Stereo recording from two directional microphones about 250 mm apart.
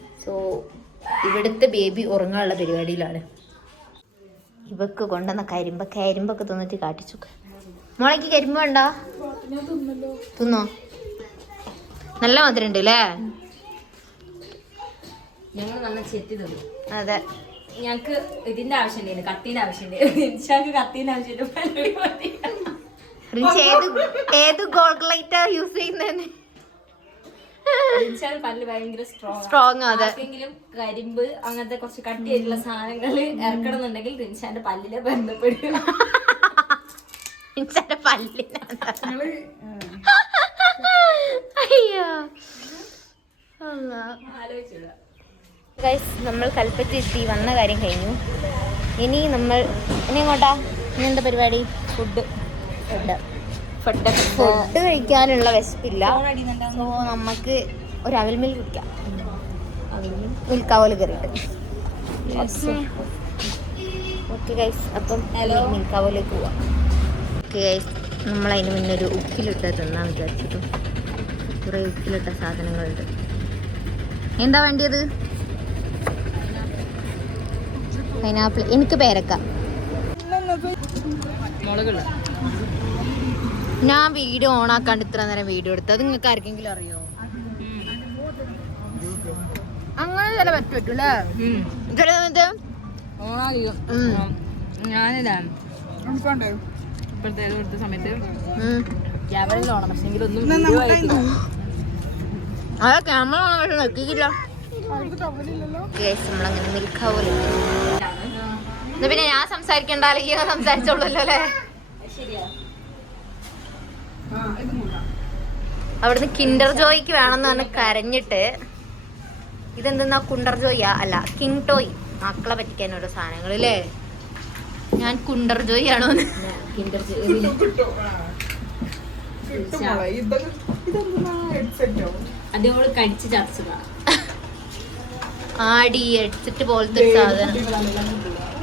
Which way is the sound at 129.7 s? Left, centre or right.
Centre.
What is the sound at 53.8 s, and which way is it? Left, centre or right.
Speech, centre.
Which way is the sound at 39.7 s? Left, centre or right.
Centre.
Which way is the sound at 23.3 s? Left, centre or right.
Centre.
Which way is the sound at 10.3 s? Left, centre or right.
Centre.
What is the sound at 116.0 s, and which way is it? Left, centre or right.
A woman's voice, centre.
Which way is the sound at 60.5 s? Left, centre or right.
Centre.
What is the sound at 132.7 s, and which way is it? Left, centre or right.
A woman's voice, left.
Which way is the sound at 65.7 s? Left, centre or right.
Centre.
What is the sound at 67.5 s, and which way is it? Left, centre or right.
Speech, centre.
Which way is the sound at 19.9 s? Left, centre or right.
Centre.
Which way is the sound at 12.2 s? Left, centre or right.
Centre.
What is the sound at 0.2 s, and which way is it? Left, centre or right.
Speech, centre.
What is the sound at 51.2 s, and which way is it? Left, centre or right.
A woman's voice, centre.